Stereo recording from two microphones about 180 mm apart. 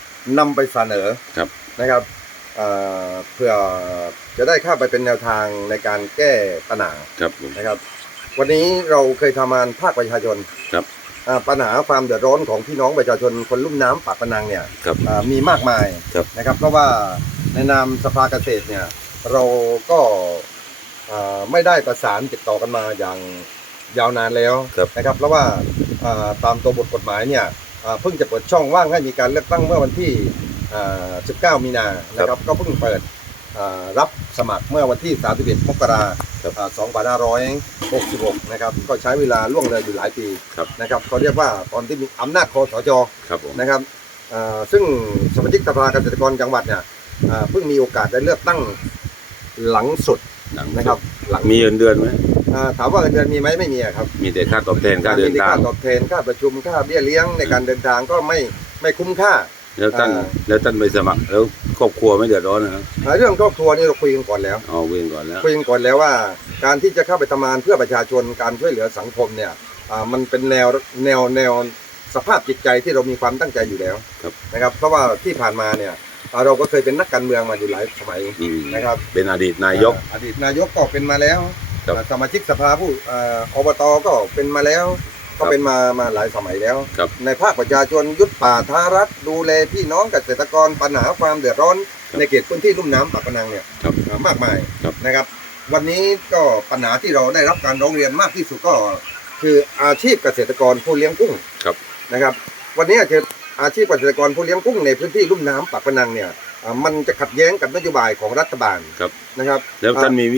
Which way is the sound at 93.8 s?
5° left (ahead or behind).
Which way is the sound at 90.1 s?
15° right (ahead or behind).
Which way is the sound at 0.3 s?
10° left (ahead or behind).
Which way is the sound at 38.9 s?
10° left (ahead or behind).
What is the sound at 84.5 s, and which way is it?
Speech, 5° left (ahead or behind).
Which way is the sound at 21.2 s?
Centre (ahead or behind).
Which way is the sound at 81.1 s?
60° left (ahead or behind).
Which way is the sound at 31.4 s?
10° left (ahead or behind).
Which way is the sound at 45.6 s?
5° left (ahead or behind).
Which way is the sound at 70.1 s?
5° left (ahead or behind).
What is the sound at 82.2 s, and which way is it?
Speech, 45° left (ahead or behind).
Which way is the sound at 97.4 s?
30° right (ahead or behind).